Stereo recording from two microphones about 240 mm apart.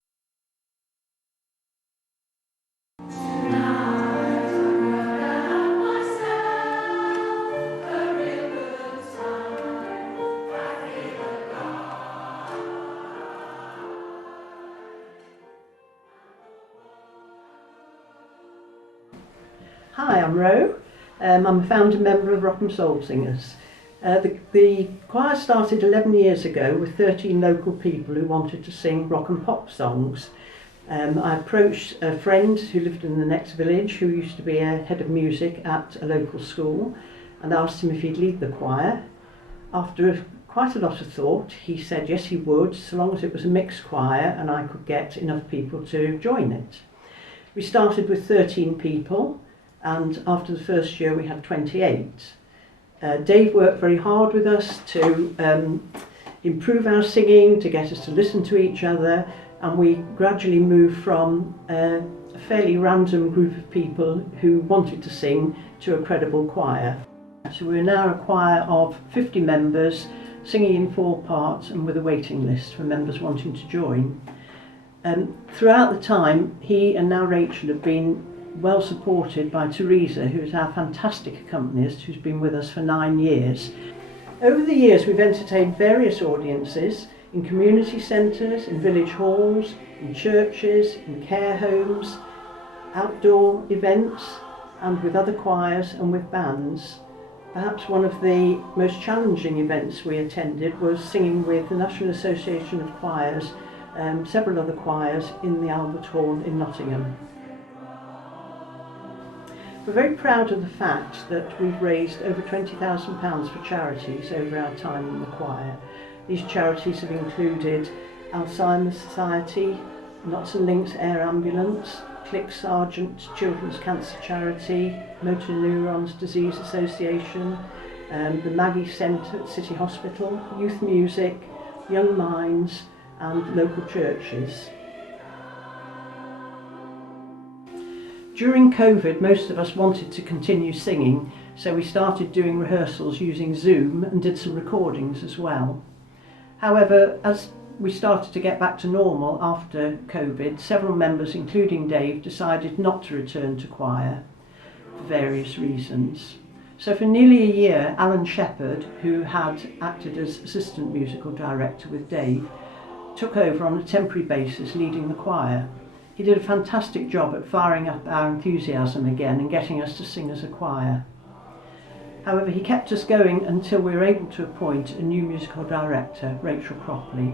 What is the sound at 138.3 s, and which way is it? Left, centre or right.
Speech, centre.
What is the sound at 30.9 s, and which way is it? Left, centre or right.
Speech, centre.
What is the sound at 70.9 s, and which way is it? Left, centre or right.
Speech, right.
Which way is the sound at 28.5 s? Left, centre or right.
Centre.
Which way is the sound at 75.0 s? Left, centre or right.
Centre.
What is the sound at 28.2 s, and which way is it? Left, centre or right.
Speech, right.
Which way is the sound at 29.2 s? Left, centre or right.
Right.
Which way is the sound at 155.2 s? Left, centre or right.
Centre.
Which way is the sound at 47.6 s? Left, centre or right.
Centre.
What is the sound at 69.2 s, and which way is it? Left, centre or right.
Speech, centre.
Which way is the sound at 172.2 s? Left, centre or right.
Centre.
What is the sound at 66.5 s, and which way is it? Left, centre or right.
Speech, centre.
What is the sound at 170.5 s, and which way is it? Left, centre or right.
Speech, centre.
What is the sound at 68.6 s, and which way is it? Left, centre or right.
Speech, right.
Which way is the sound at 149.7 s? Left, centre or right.
Centre.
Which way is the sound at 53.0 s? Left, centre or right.
Centre.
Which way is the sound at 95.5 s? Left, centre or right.
Centre.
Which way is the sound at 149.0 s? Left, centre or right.
Right.